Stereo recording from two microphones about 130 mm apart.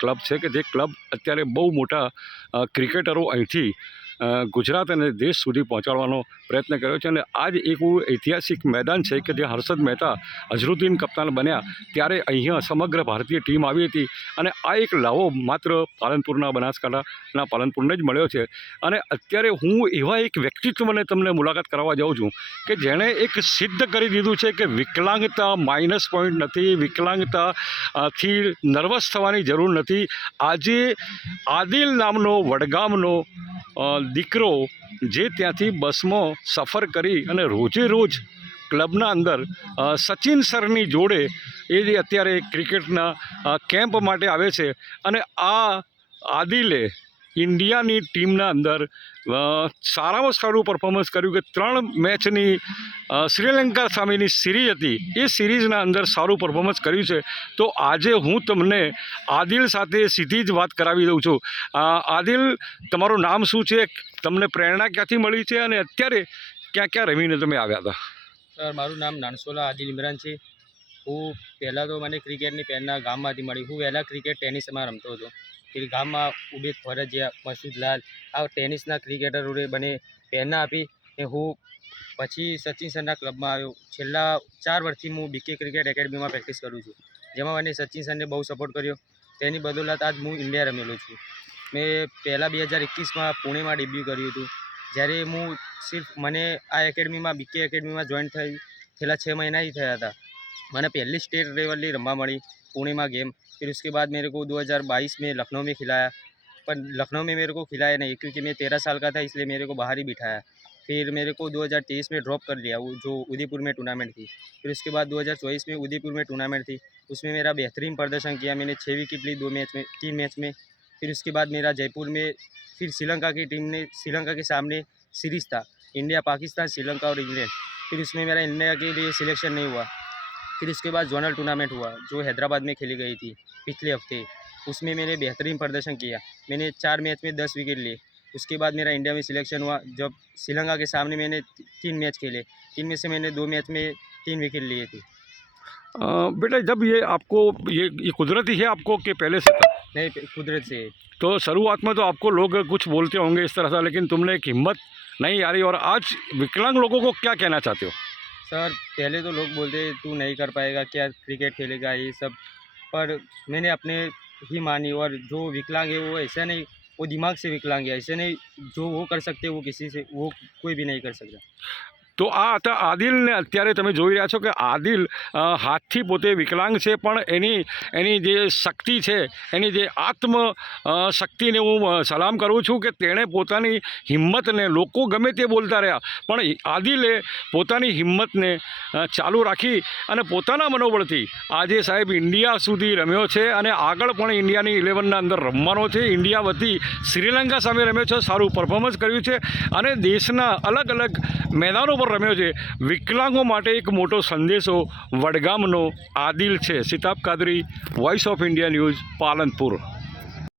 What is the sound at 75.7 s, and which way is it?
Speech, 5° left (ahead or behind).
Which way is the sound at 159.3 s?
35° left (ahead or behind).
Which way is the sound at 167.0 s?
5° left (ahead or behind).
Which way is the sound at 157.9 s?
35° left (ahead or behind).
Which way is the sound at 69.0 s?
40° left (ahead or behind).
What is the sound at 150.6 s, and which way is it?
Speech, 15° left (ahead or behind).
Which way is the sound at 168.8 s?
20° left (ahead or behind).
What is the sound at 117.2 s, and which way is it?
Speech, 30° left (ahead or behind).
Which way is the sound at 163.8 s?
10° left (ahead or behind).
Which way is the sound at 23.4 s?
Centre (ahead or behind).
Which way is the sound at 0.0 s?
Centre (ahead or behind).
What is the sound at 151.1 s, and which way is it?
Speech, 5° left (ahead or behind).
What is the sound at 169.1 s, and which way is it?
Speech, 5° left (ahead or behind).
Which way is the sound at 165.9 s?
35° left (ahead or behind).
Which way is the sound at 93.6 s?
30° left (ahead or behind).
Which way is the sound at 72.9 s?
5° left (ahead or behind).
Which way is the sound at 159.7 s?
5° left (ahead or behind).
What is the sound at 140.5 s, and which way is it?
Speech, 30° left (ahead or behind).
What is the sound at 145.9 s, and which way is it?
Speech, 5° left (ahead or behind).